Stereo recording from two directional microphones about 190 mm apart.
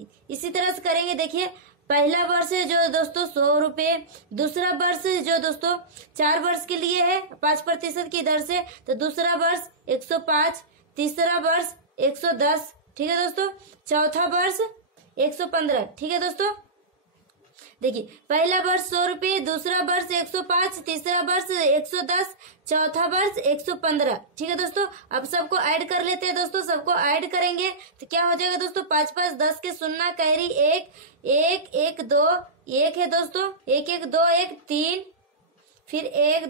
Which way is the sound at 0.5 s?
45° right (ahead or behind).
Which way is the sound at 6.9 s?
45° right (ahead or behind).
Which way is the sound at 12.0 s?
45° right (ahead or behind).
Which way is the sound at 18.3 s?
40° right (ahead or behind).